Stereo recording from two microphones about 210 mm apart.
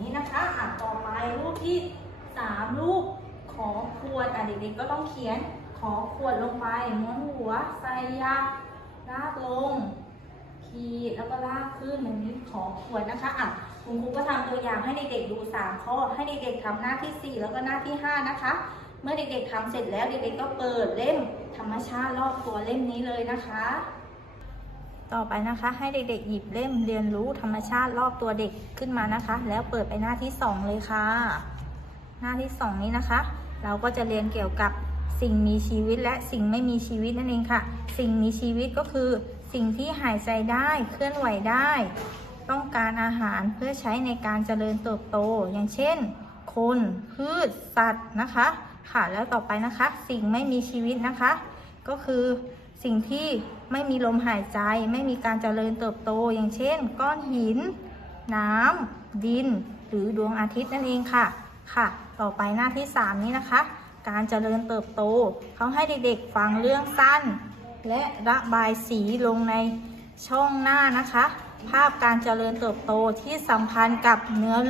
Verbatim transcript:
นี่นะคะอ่ะต่อไปรูปที่สามรูปขอขวดอ่ะเด็กๆก็ต้องเขียนขอขวดลงไปม้วนหัวใส่ยักษ์ลากลงขีดแล้วก็ลากขึ้นแบบนี้ขอขวดนะคะอ่ะคุณครูก็ทำตัวอย่างให้เด็กๆดูสามข้อให้เด็กๆทำหน้าที่สี่แล้วก็หน้าที่ห้านะคะเมื่อเด็กๆทำเสร็จแล้วเด็กๆก็เปิดเล่มธรรมชาติรอบตัวเล่มนี้เลยนะคะต่อไปนะคะให้เด็กๆหยิบเล่มเรียนรู้ธรรมชาติรอบตัวเด็กขึ้นมานะคะแล้วเปิดไปหน้าที่สองเลยค่ะหน้าที่สองนี้นะคะเราก็จะเรียนเกี่ยวกับสิ่งมีชีวิตและสิ่งไม่มีชีวิตนั่นเองค่ะสิ่งมีชีวิตก็คือสิ่งที่หายใจได้เคลื่อนไหวได้ต้องการอาหารเพื่อใช้ในการเจริญเติบโตอย่างเช่นคนพืชสัตว์นะคะค่ะแล้วต่อไปนะคะสิ่งไม่มีชีวิตนะคะก็คือสิ่งที่ไม่มีลมหายใจไม่มีการเจริญเติบโตอย่างเช่นก้อนหินน้ำดินหรือดวงอาทิตย์นั่นเองค่ะค่ะต่อไปหน้าที่สามนี้นะคะการเจริญเติบโตเขาให้เด็กๆฟังเรื่องสั้นและระบายสีลงในช่องหน้านะคะภาพการเจริญเติบโตที่สัมพันธ์กับเนื้อ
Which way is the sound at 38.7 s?
5° right (ahead or behind).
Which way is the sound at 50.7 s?
5° right (ahead or behind).